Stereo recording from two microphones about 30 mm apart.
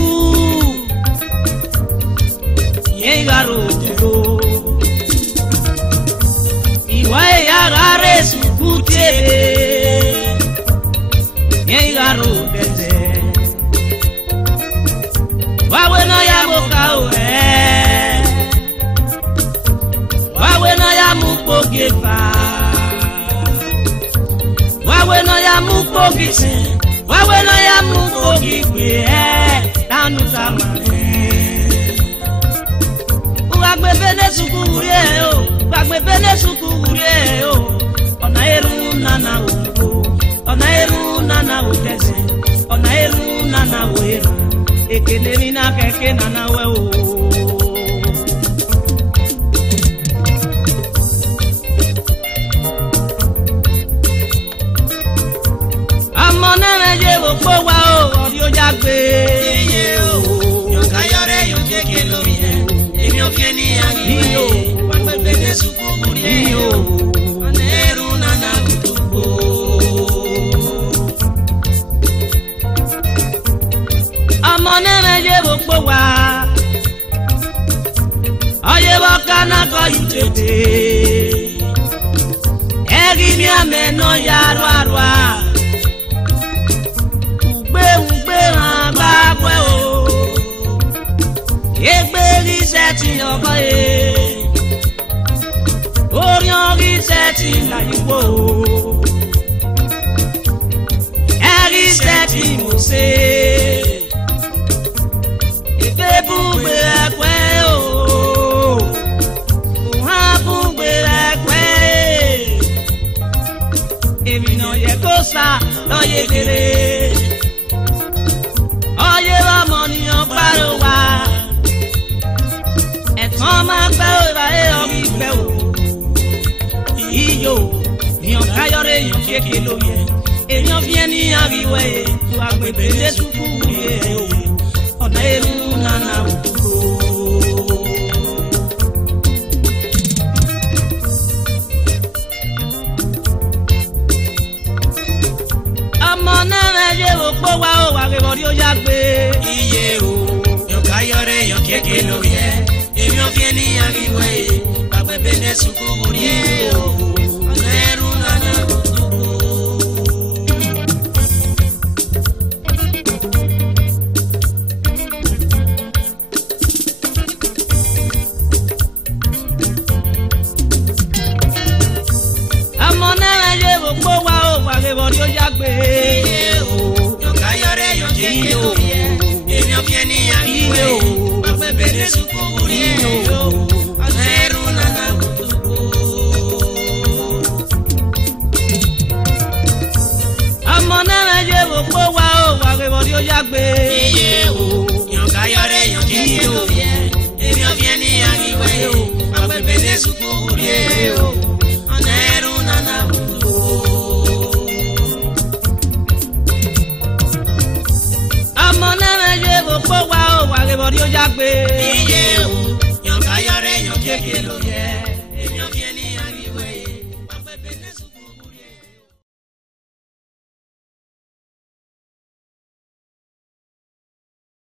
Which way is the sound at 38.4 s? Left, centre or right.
Left.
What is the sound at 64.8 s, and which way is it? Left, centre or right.
Music, left.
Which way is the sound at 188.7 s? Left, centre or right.
Left.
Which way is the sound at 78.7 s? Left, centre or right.
Left.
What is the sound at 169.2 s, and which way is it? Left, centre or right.
Music, left.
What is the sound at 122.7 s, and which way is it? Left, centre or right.
Music, left.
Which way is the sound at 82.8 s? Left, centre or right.
Left.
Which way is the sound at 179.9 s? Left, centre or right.
Left.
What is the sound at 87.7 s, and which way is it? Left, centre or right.
Music, left.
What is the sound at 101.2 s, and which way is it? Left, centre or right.
Music, left.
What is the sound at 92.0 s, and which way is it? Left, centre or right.
Music, left.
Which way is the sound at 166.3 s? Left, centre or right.
Left.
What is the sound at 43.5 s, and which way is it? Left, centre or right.
Music, left.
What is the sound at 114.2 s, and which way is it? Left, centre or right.
Music, left.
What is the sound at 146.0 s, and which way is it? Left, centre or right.
Music, left.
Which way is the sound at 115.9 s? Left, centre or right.
Left.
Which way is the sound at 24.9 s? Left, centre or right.
Left.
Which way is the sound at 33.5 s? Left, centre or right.
Left.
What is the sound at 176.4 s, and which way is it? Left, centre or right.
Music, left.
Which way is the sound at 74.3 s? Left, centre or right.
Left.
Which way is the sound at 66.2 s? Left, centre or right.
Left.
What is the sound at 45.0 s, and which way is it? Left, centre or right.
Music, left.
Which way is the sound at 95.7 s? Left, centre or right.
Left.